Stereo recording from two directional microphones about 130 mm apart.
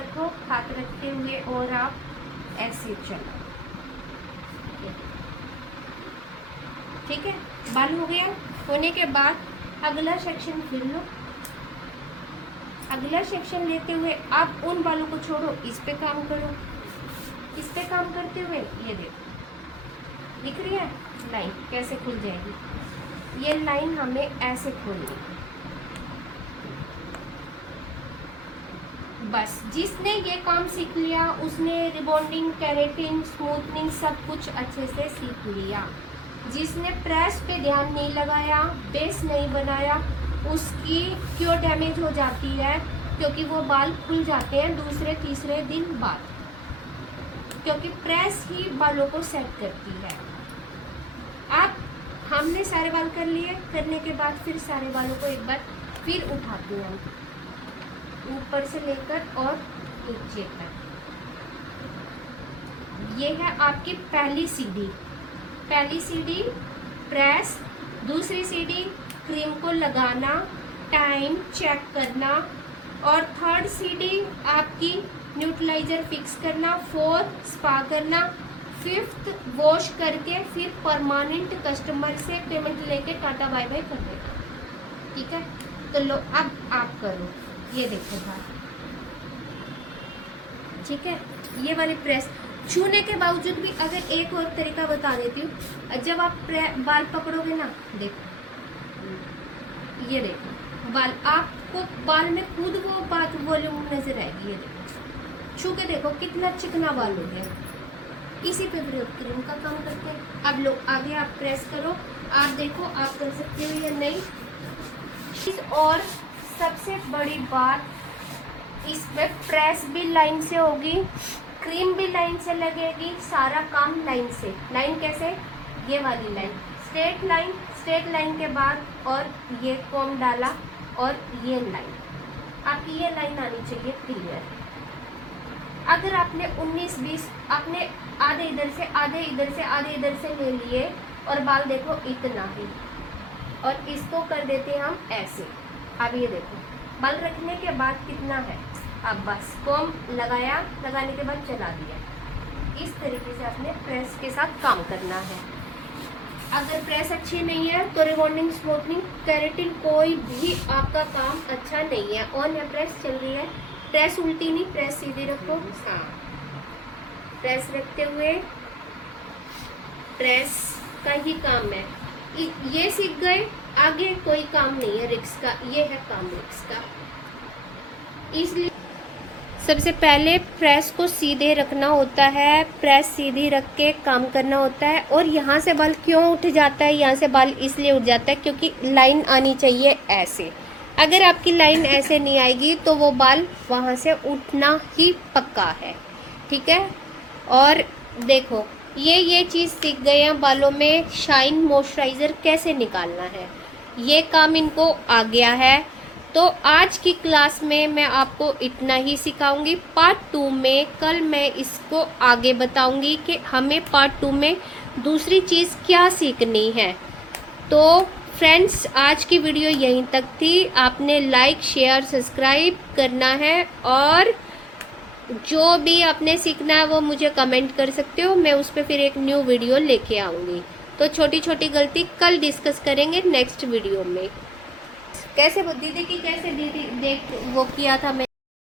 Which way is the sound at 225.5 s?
5° right (ahead or behind).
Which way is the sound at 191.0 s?
10° right (ahead or behind).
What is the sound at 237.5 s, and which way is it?
A woman's voice, 15° left (ahead or behind).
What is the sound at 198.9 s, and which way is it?
A woman's voice, centre (ahead or behind).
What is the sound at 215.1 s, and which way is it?
A woman's voice, 5° right (ahead or behind).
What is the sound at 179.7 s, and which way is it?
A woman's voice, 5° right (ahead or behind).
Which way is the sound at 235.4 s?
20° right (ahead or behind).